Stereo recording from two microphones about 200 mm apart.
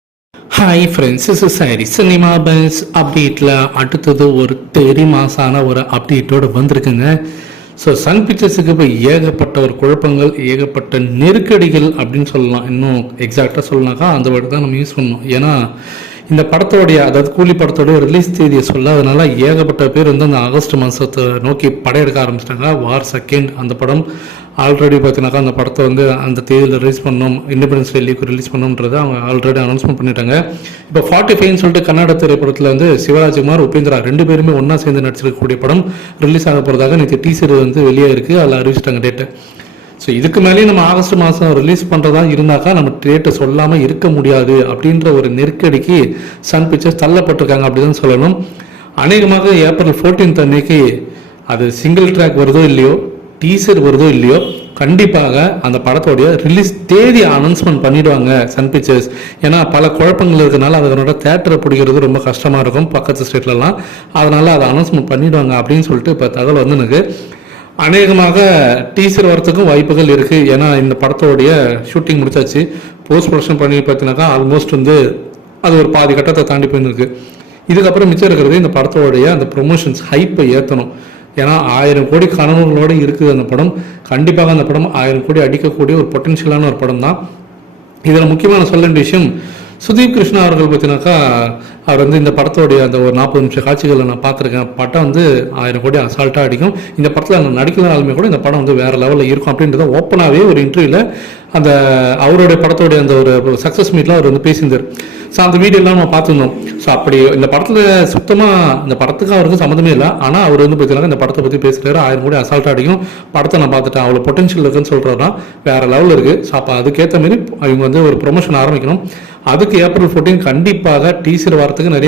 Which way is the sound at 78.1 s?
50° right (ahead or behind).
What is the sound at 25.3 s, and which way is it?
A man's voice, 50° right (ahead or behind).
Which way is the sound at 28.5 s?
55° right (ahead or behind).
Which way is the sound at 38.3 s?
50° right (ahead or behind).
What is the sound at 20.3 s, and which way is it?
A man's voice, 55° right (ahead or behind).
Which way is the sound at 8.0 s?
55° right (ahead or behind).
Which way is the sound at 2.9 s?
55° right (ahead or behind).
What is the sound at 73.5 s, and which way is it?
A man's voice, 55° right (ahead or behind).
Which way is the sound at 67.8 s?
50° right (ahead or behind).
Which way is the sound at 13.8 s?
50° right (ahead or behind).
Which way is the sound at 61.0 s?
55° right (ahead or behind).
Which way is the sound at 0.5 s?
55° right (ahead or behind).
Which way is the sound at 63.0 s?
55° right (ahead or behind).